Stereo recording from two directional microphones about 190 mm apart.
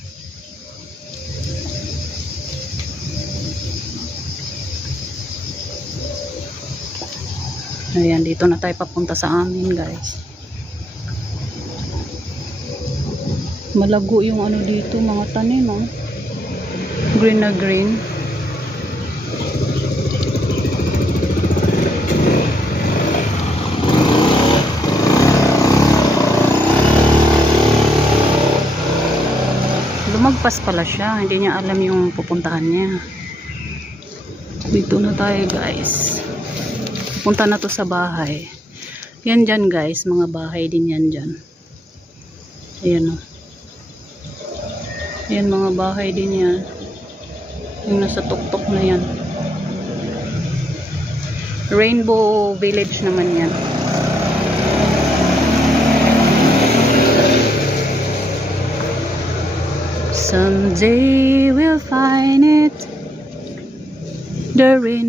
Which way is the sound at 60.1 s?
15° right (ahead or behind).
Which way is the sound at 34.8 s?
10° right (ahead or behind).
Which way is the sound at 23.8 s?
25° left (ahead or behind).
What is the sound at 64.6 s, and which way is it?
Speech, 10° right (ahead or behind).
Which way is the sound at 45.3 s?
10° right (ahead or behind).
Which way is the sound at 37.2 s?
10° right (ahead or behind).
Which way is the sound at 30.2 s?
10° right (ahead or behind).